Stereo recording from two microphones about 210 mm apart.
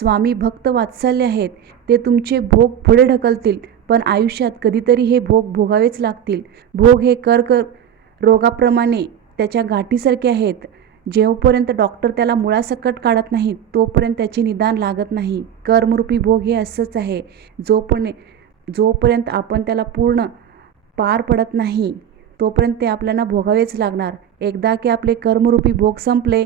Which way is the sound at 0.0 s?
50° right (ahead or behind).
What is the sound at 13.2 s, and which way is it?
A woman's voice, 50° right (ahead or behind).